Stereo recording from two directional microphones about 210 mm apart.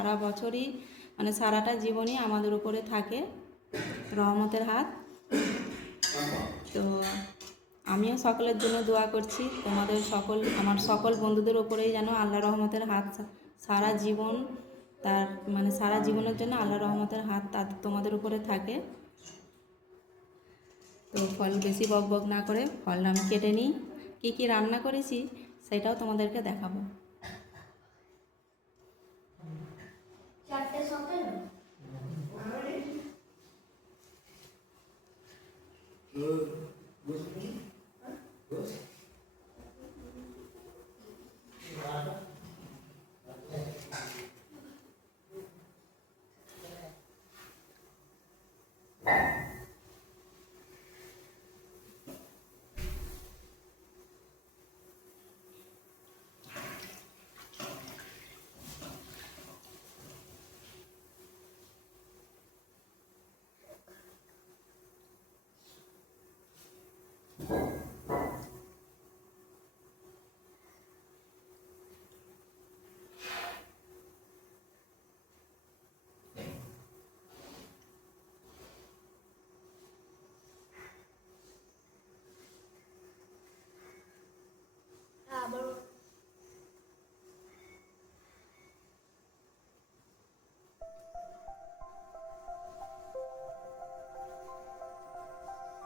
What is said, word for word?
সারা বছরই মানে সারাটা জীবনই আমাদের উপরে থাকে রহমতের হাত। তো আমিও সকলের জন্য দোয়া করছি, তোমাদের সকল আমার সকল বন্ধুদের ওপরেই যেন আল্লাহ রহমতের হাত সারা জীবন তার মানে সারা জীবনের জন্য আল্লাহ রহমতের হাত তাদের তোমাদের উপরে থাকে। তো ফল বেশি বক বক না করে ফলটা আমি কেটে নিই, কী কী রান্না করেছি সেটাও তোমাদেরকে দেখাবো।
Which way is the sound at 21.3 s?
40° left (ahead or behind).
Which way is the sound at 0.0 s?
30° left (ahead or behind).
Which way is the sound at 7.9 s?
30° left (ahead or behind).